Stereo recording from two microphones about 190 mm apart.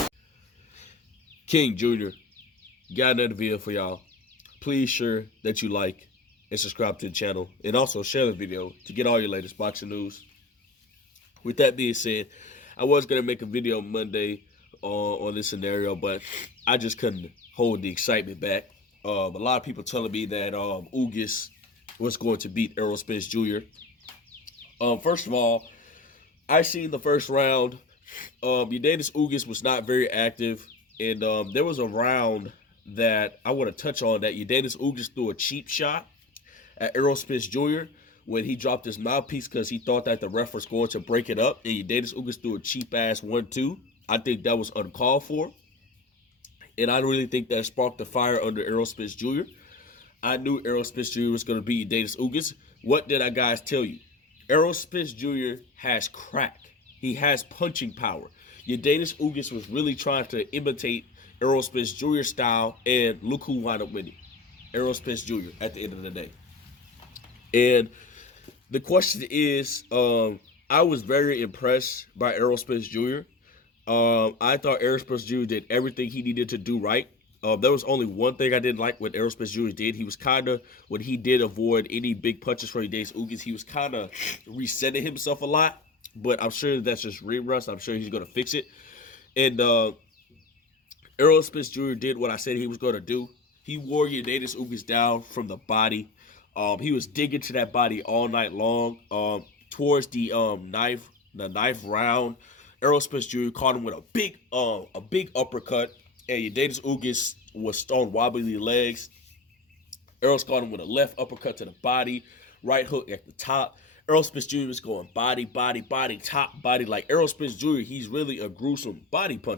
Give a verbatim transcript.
King Junior got another video for y'all. Please sure that you like and subscribe to the channel, and also share the video to get all your latest boxing news. With that being said, I was going to make a video Monday on, on this scenario, but I just couldn't hold the excitement back. Um, a lot of people telling me that um, Ugas was going to beat Errol Spence Junior Um, first of all, I seen the first round. Um, Yordenis Ugas was not very active, and um, there was a round that I want to touch on that Yordenis Ugas threw a cheap shot at Errol Spence Junior when he dropped his mouthpiece because he thought that the ref was going to break it up, and Yordenis Ugas threw a cheap-ass one two. I think that was uncalled for, and I really think that sparked the fire under Errol Spence Junior I knew Errol Spence Junior was going to beat Yordenis Ugas. What did I guys tell you? Errol Spence Junior has crack. He has punching power. Yordenis Ugas was really trying to imitate Errol Spence Junior's style, and look who wound up winning. Errol Spence Junior at the end of the day. And the question is, um, I was very impressed by Errol Spence Junior Um, I thought Errol Spence Junior did everything he needed to do right. Uh, there was only one thing I didn't like what Errol Spence Junior did. He was kind of, when he did avoid any big punches from Yordenis Ugas, he was kind of resetting himself a lot. But I'm sure that's just ring rust. I'm sure he's going to fix it. And uh, Errol Spence Junior did what I said he was going to do. He wore Yordenis Ugas down from the body. Um, he was digging to that body all night long. Um, towards the um, ninth, the ninth round, Errol Spence Junior caught him with a big, uh, a big uppercut, and Yordenis Ugas was on wobbly legs. Errol's caught him with a left uppercut to the body, right hook at the top. Errol Spence Junior was going body, body, body, top, body. Like Errol Spence Junior, he's really a gruesome body puncher.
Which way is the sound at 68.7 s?
50° left (ahead or behind).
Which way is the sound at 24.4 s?
45° left (ahead or behind).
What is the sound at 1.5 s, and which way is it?
Speech, 35° left (ahead or behind).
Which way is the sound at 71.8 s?
50° left (ahead or behind).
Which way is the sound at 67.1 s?
45° left (ahead or behind).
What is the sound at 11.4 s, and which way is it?
A man's voice, 40° left (ahead or behind).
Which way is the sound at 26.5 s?
45° left (ahead or behind).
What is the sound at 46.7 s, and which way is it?
Speech, 45° left (ahead or behind).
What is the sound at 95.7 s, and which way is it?
Speech, 45° left (ahead or behind).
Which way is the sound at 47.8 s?
40° left (ahead or behind).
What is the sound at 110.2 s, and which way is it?
Speech, 45° left (ahead or behind).